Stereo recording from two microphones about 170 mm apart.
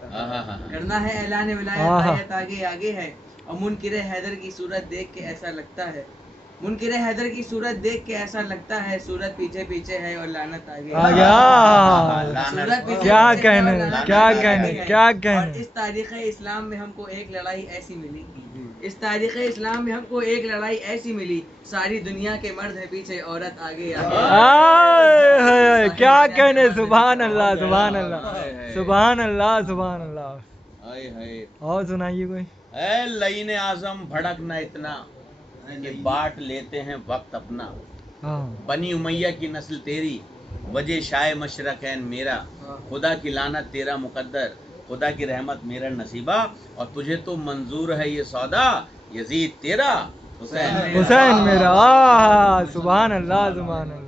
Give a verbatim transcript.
करना है ऐलान विलायत आगे आगे है। और मुनकिर हैदर की सूरत देख के ऐसा लगता है मुनकिर हैदर की सूरत देख के ऐसा लगता है सूरत पीछे पीछे है और लानत आगे आ गया। सूरत पीछे क्या कहने क्या कहने क्या कहने। इस तारीख़ इस्लाम में हमको एक लड़ाई ऐसी मिली इस तारीख़ इस्लाम में हमको एक लड़ाई ऐसी मिली सारी दुनिया के मर्द है पीछे औरत आगे आगे। क्या कहने। सुभान अल्लाह सुभान अल्लाह सुभान अल्लाह सुभान अल्लाह। और सुनाइए कोई। ऐ लईने आज़म भड़क न इतना कि बांट लेते हैं वक्त अपना। बनी उमैया की नस्ल तेरी वजह शाय मशरक़ैन मेरा। खुदा की लानत तेरा मुकद्दर खुदा की रहमत मेरा नसीबा। और तुझे तो मंजूर है ये सौदा यजीद तेरा हुसैन हुसैन मेरा। सुभान अल्लाह सुभान अल्लाह।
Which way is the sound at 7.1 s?
Centre (ahead or behind).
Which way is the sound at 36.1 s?
Centre (ahead or behind).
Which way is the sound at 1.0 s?
15° right (ahead or behind).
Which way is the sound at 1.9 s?
Centre (ahead or behind).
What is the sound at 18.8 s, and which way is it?
Speech, centre (ahead or behind).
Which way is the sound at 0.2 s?
Centre (ahead or behind).